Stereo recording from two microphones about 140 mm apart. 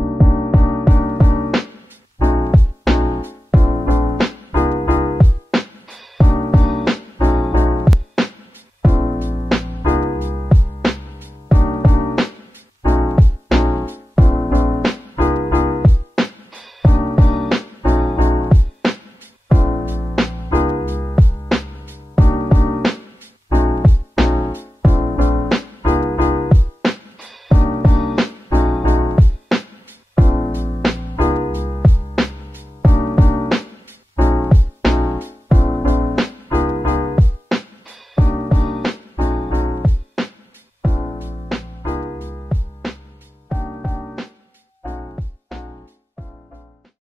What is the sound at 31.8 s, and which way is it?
Music, centre (ahead or behind).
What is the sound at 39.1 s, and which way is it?
Music, 20° left (ahead or behind).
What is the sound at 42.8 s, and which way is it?
Music, centre (ahead or behind).